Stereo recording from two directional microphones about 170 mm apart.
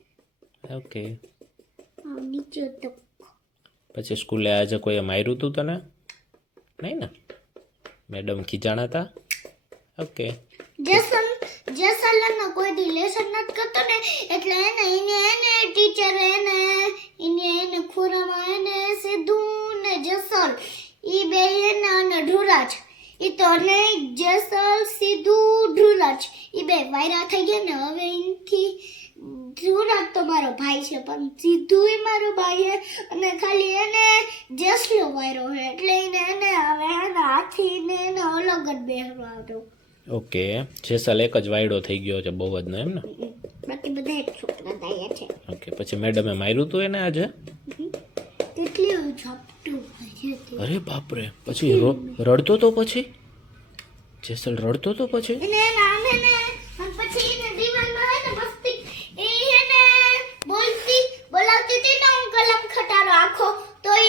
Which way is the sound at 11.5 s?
20° left (ahead or behind).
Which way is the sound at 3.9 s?
35° left (ahead or behind).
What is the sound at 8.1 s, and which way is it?
Speech, 35° left (ahead or behind).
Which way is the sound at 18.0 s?
25° left (ahead or behind).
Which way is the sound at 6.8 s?
35° left (ahead or behind).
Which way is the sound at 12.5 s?
25° left (ahead or behind).